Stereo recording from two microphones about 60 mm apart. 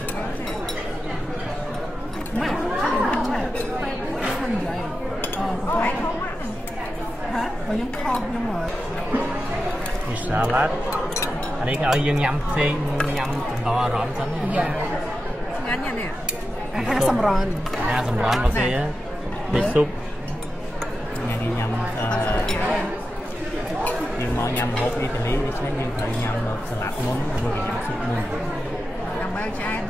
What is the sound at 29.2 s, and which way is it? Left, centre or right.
Speech, left.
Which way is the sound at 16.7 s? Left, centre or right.
Centre.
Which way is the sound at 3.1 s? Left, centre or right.
Centre.